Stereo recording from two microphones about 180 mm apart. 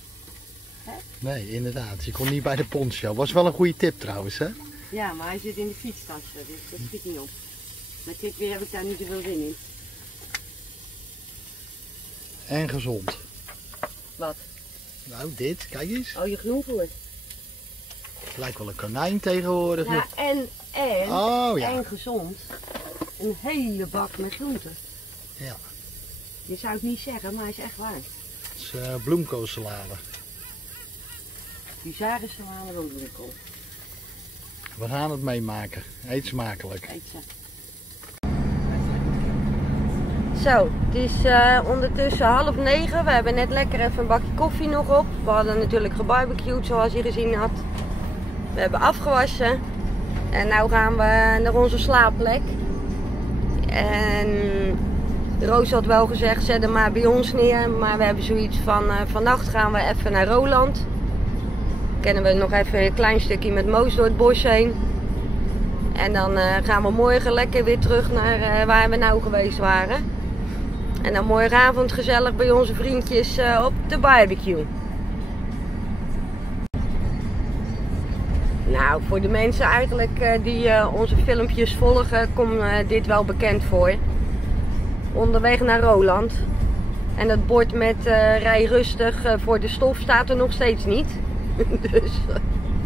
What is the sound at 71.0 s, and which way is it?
Speech, centre (ahead or behind).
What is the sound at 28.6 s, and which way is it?
Speech, centre (ahead or behind).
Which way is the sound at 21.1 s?
Centre (ahead or behind).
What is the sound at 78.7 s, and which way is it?
Speech, centre (ahead or behind).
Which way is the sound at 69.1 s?
20° right (ahead or behind).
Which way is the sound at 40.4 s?
Centre (ahead or behind).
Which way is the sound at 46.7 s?
Centre (ahead or behind).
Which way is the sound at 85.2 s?
10° left (ahead or behind).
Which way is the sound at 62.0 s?
5° right (ahead or behind).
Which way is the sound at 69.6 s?
5° right (ahead or behind).